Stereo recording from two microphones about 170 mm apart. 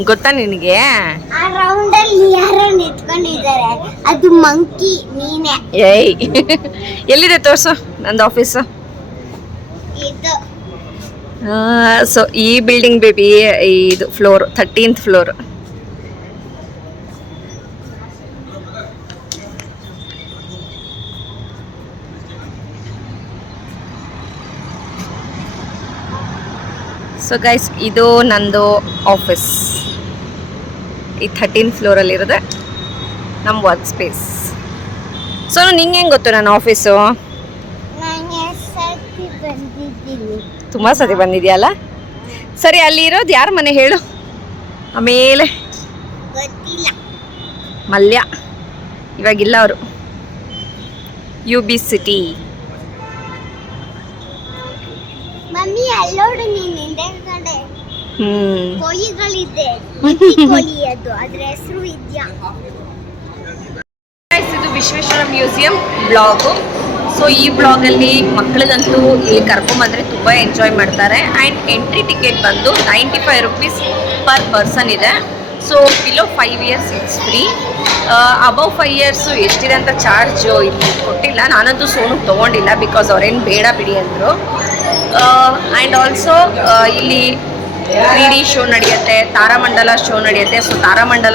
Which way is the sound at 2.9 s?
10° right (ahead or behind).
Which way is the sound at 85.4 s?
Centre (ahead or behind).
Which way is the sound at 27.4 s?
5° left (ahead or behind).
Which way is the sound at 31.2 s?
Centre (ahead or behind).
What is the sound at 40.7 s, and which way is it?
A woman's voice, 5° right (ahead or behind).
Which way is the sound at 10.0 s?
35° left (ahead or behind).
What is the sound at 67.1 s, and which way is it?
A woman's voice, 5° right (ahead or behind).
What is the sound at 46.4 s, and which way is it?
Speech, 45° right (ahead or behind).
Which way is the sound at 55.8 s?
Centre (ahead or behind).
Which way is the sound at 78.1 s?
5° right (ahead or behind).